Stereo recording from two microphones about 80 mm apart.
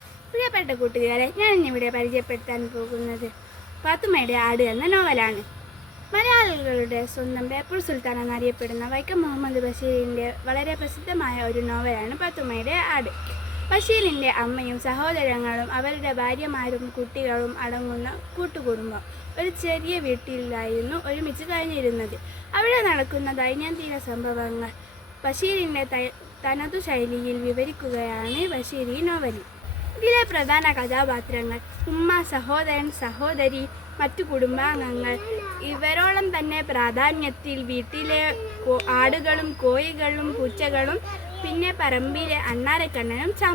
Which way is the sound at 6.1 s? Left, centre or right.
Right.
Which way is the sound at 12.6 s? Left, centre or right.
Centre.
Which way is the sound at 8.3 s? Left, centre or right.
Centre.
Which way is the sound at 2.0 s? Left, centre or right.
Centre.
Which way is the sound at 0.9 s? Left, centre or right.
Centre.